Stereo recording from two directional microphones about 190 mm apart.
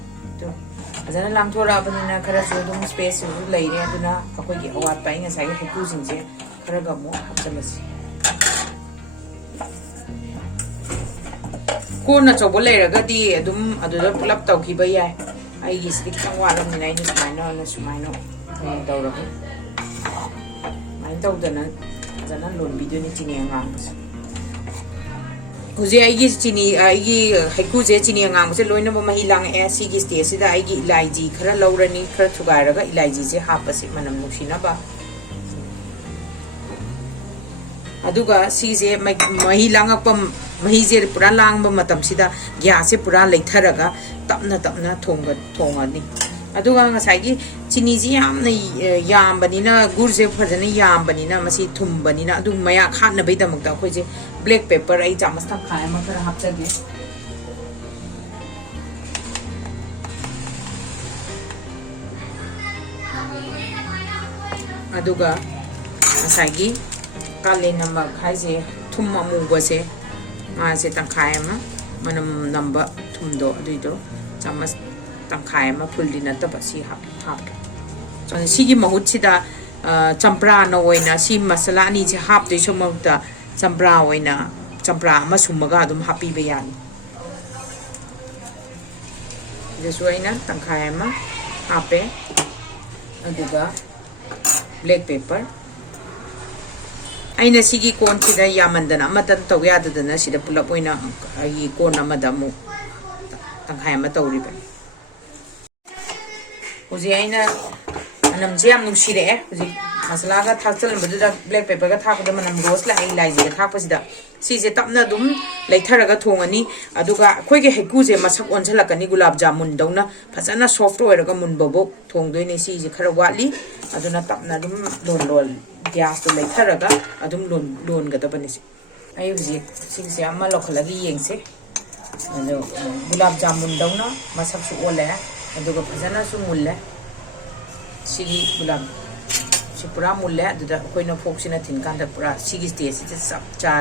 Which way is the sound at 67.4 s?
75° left (ahead or behind).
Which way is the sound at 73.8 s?
90° left.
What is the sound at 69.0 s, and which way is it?
Speech, 90° left.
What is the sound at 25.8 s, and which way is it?
A woman's voice, 65° left (ahead or behind).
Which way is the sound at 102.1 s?
75° left (ahead or behind).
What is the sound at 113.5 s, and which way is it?
Speech, 65° left (ahead or behind).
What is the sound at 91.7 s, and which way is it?
A woman's voice, 75° left (ahead or behind).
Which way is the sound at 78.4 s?
65° left (ahead or behind).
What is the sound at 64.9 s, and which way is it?
Speech, 70° left (ahead or behind).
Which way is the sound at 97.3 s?
70° left (ahead or behind).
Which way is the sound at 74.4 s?
70° left (ahead or behind).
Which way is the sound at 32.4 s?
70° left (ahead or behind).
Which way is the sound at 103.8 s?
70° left (ahead or behind).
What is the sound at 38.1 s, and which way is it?
A woman's voice, 70° left (ahead or behind).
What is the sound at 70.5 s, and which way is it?
A woman's voice, 70° left (ahead or behind).